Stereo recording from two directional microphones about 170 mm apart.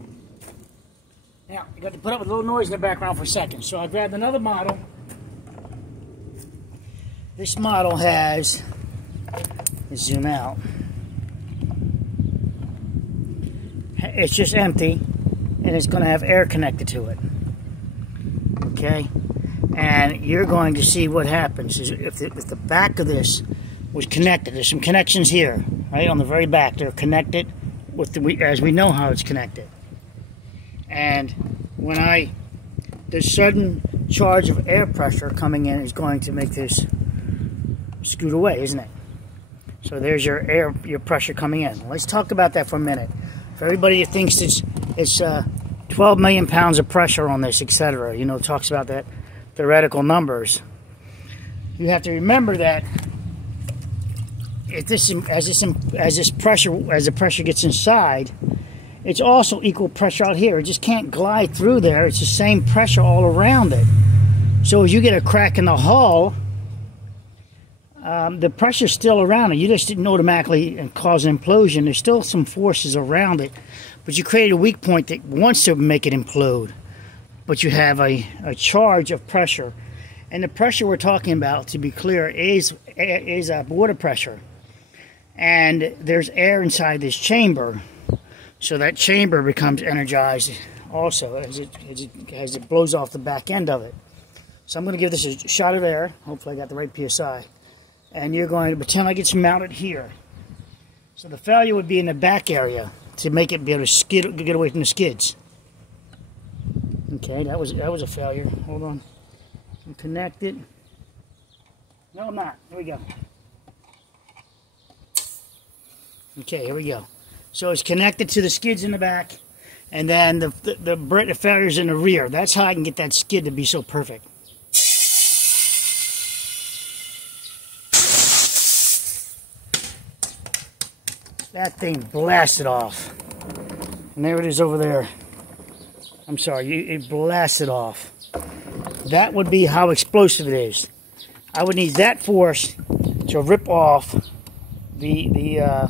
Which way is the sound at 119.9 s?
30° left (ahead or behind).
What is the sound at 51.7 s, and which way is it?
Speech, 30° left (ahead or behind).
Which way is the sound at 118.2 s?
65° left (ahead or behind).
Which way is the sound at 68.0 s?
45° left (ahead or behind).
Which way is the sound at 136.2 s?
10° right (ahead or behind).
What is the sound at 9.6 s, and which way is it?
Typing, 15° left (ahead or behind).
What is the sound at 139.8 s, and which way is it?
Speech, 5° left (ahead or behind).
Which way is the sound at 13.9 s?
15° left (ahead or behind).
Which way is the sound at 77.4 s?
60° left (ahead or behind).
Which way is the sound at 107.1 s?
25° left (ahead or behind).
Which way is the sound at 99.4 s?
65° left (ahead or behind).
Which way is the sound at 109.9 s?
20° left (ahead or behind).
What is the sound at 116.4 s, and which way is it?
Speech, 30° left (ahead or behind).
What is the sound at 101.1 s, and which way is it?
Speech, 50° left (ahead or behind).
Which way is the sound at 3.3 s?
40° left (ahead or behind).